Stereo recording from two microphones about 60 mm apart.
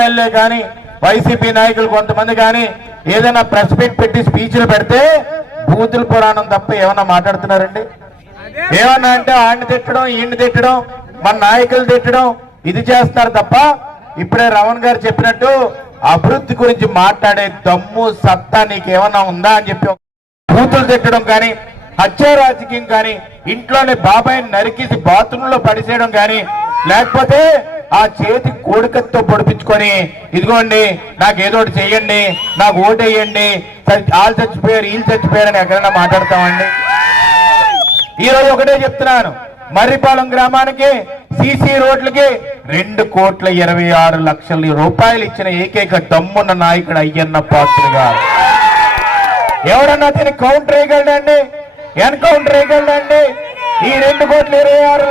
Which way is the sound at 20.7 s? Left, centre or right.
Centre.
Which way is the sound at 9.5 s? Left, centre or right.
Left.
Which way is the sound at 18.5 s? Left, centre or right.
Left.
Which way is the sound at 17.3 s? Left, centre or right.
Left.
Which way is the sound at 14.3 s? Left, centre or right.
Left.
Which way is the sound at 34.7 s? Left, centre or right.
Left.